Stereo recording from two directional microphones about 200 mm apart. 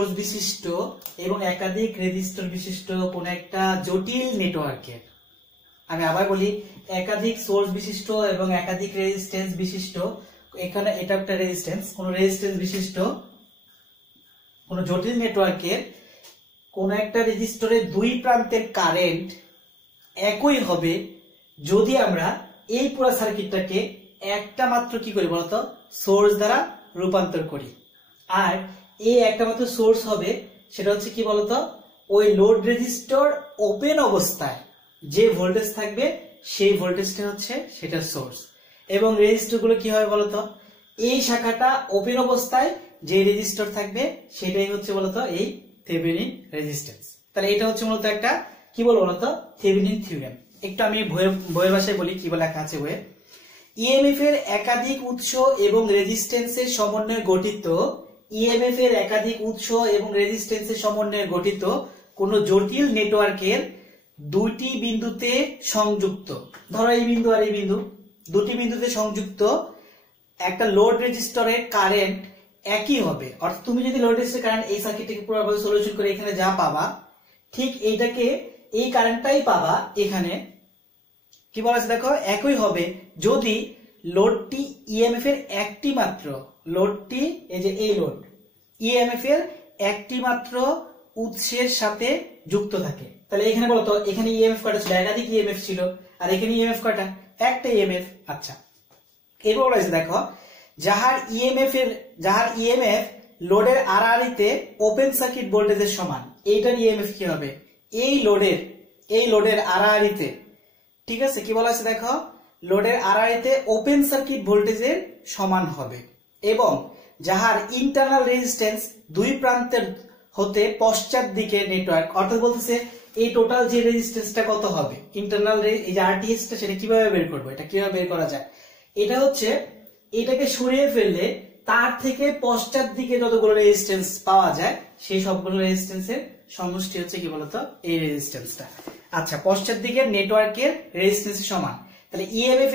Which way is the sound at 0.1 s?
20° left (ahead or behind).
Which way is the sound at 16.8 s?
5° left (ahead or behind).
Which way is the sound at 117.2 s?
15° left (ahead or behind).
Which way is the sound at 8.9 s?
10° left (ahead or behind).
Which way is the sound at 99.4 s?
10° left (ahead or behind).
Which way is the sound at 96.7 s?
10° left (ahead or behind).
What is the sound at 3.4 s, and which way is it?
Speech, 15° left (ahead or behind).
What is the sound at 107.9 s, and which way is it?
Speech, 15° left (ahead or behind).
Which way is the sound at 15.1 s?
15° left (ahead or behind).